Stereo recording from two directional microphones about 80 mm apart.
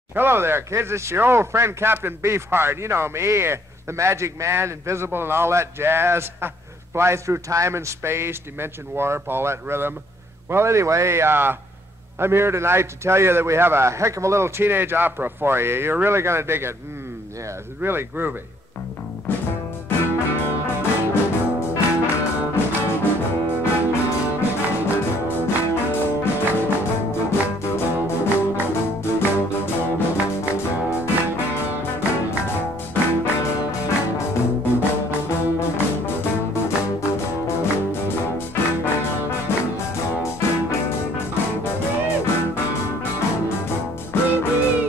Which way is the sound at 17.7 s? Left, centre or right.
Right.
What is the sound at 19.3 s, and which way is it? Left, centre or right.
Music, left.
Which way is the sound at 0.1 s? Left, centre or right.
Right.